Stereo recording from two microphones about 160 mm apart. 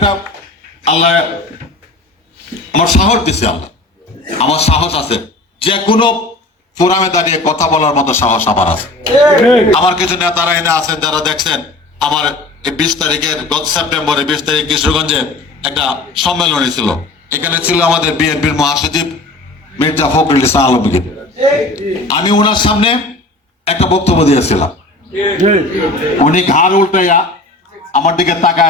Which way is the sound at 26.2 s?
50° left (ahead or behind).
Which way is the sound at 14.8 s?
5° right (ahead or behind).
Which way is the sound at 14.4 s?
Centre (ahead or behind).